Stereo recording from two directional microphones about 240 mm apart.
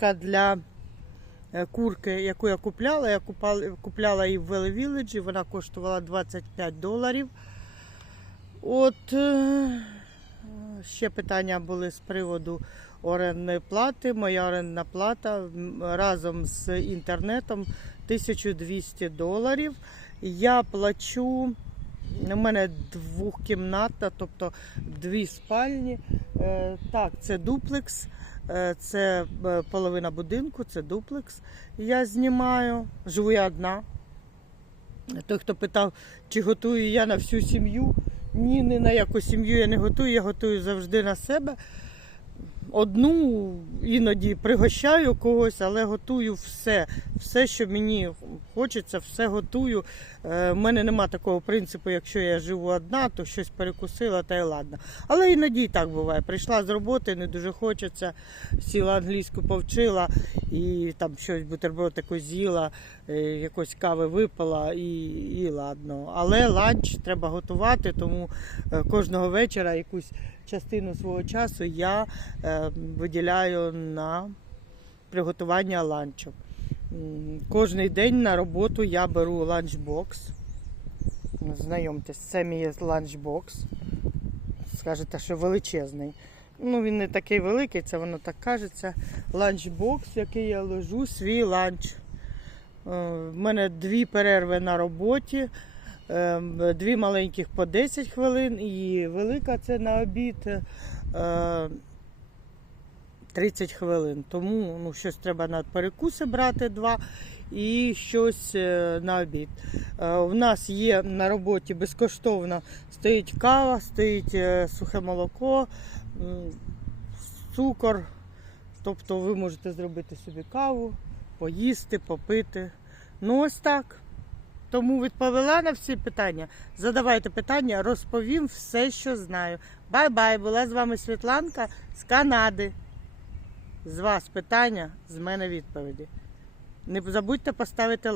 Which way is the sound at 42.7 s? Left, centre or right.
Centre.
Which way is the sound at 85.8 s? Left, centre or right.
Centre.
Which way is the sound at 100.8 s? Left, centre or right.
Centre.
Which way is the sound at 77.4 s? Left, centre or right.
Right.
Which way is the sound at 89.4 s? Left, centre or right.
Right.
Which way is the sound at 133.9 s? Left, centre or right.
Centre.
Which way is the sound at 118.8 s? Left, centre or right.
Centre.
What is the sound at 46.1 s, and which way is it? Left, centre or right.
Speech, centre.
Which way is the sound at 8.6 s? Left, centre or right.
Centre.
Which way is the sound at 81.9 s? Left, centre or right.
Centre.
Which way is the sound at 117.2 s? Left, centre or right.
Centre.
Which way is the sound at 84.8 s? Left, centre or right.
Centre.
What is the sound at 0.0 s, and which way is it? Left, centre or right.
Speech, centre.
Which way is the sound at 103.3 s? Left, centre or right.
Centre.